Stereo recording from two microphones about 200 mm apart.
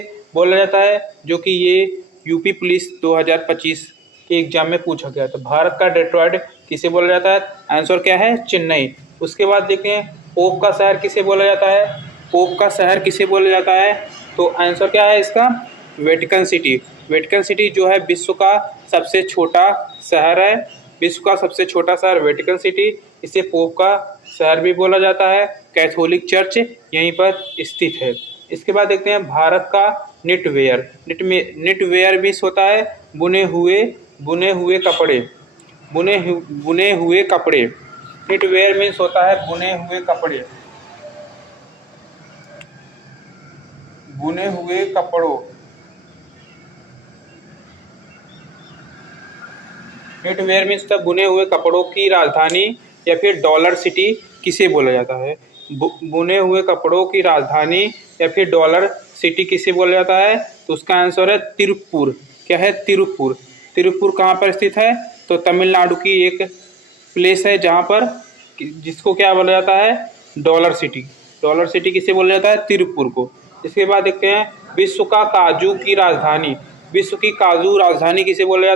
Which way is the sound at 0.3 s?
35° right (ahead or behind).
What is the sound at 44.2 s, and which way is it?
A man's voice, 15° right (ahead or behind).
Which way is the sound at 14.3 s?
30° right (ahead or behind).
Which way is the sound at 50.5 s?
35° right (ahead or behind).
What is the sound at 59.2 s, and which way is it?
Speech, 40° right (ahead or behind).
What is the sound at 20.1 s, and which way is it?
Speech, 40° right (ahead or behind).